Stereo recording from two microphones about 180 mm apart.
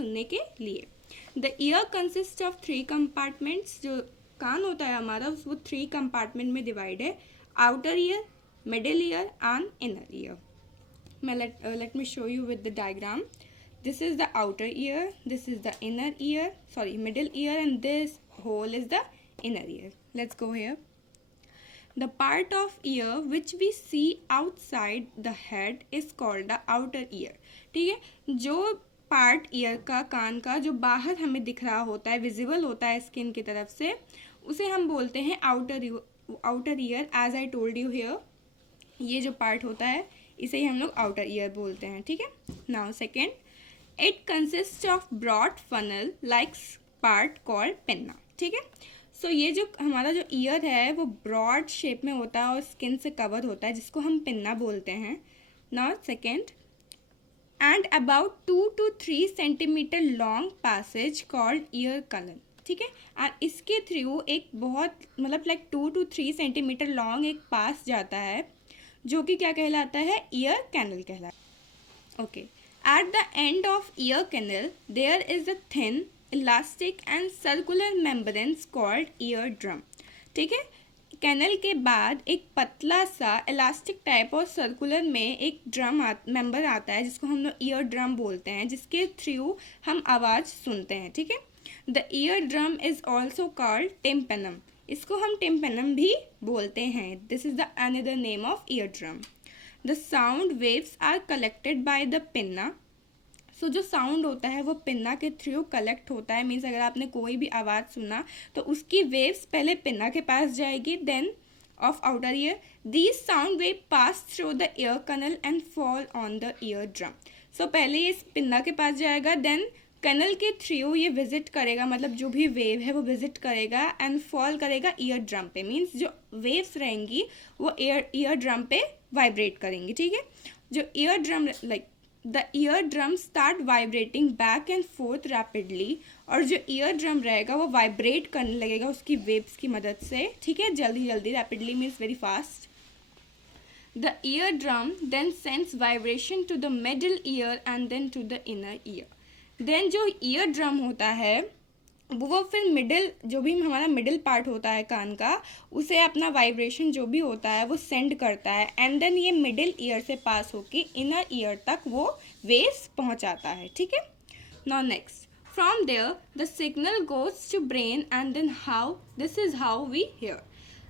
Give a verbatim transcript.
सुनने के लिए। The year consist of three compartments, जो कान होता है हमारा वो थ्री कंपार्टमेंट में डिवाइड है, outer ear, middle ear and inner ear. मैं late let me show you with the diagram. This is the outer ear, this is the inner ear, sorry middle ear, and this whole is the inner ear. Let's go here. The part of ear which we see outside the head is called the outer ear. ठीक है, जो part year का, कान का, जो बाहर हमें दिख रहा होता है, विजिबल होता है स्किन की तरफ से, उसे हम बोलते हैं outer outer ear. As I told you here, ये जो पार्ट होता है इसे ही हम लोग आउटर ईयर बोलते हैं। ठीक है, now second, it consist of broad funnel like part called पेन्ना। ठीक है, सो so, ये जो हमारा जो ईयर है वो ब्रॉड शेप में होता है और स्किन से कवर होता है, जिसको हम पिन्ना बोलते हैं। Now second, and about to to three centimetre long passage called year kiln. ठीक है, और इसके थ्रू एक बहुत मतलब like to to three centimetre long एक पास जाता है, जो कि क्या कहलाता है, ईयर कैनल कहलाता है। Okay, at the end of year canal there is a thin elastic and circular membranes called ear drum. ठीक है, कैनल के बाद एक पतला सा इलास्टिक टाइप और सर्कुलर में एक ड्रम आ, मेम्बर आता है, जिसको हम लोग ईयर ड्रम बोलते हैं, जिसके थ्रू हम आवाज़ सुनते हैं। ठीक है, the ear drum is also called tympanum, इसको हम टिम्पेनम भी बोलते हैं। This is the another name of ear drum. The sound waves are collected by the pinna. So so, जो साउंड होता है वो पिन्ना के थ्रू कलेक्ट होता है। मीन्स अगर आपने कोई भी आवाज़ सुना तो उसकी वेव्स पहले पिन्ना के पास जाएगी, then of outer ear. These sound wave pass through the year कनल and fall on the ear drum. सो पहले ये पिन्ना के पास जाएगा, देन कनल के थ्रू ये विजिट करेगा, मतलब जो भी वेव है वो विजिट करेगा एंड फॉल करेगा ईयर ड्रम पे। मीन्स जो वेव्स रहेंगी वो ईयर ईयर ड्रम पे वाइब्रेट करेंगी। ठीक है, जो ear drum like the ear drum start vibrating back and fourth rapidly, और जो ईयर ड्रम रहेगा वो वाइब्रेट करने लगेगा उसकी वेव्स की मदद से। ठीक है, जल्दी जल्दी, rapidly means very fast. The ear drum then sends vibration to the middle ear and then to the inner ear. Then जो ईयर ड्रम होता है वो फिर मिडिल, जो भी हमारा मिडिल पार्ट होता है कान का, उसे अपना वाइब्रेशन जो भी होता है वो सेंड करता है, एंड देन ये मिडिल ईयर से पास होके इनर ईयर तक वो वेव्स पहुंचाता है। ठीक है, now next, from there the signal goes to brain and then how this is how we hear.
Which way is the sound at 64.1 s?
40° left (ahead or behind).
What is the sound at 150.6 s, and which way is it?
Speech, 45° left (ahead or behind).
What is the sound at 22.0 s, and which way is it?
A woman's voice, 45° left (ahead or behind).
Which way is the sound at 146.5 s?
40° left (ahead or behind).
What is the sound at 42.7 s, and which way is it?
Speech, 50° left (ahead or behind).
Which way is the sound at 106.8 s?
45° left (ahead or behind).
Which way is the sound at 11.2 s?
30° left (ahead or behind).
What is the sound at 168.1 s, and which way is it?
Speech, 40° left (ahead or behind).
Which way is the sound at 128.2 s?
45° left (ahead or behind).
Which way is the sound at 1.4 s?
40° left (ahead or behind).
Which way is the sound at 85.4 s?
45° left (ahead or behind).